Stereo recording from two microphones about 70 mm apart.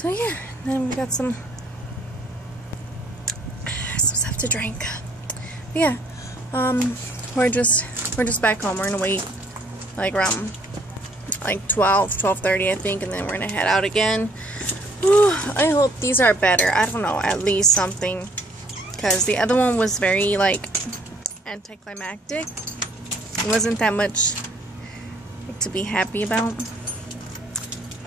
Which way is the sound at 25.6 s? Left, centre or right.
Centre.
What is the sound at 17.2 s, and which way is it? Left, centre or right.
A woman's voice, centre.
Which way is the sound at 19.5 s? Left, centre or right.
Left.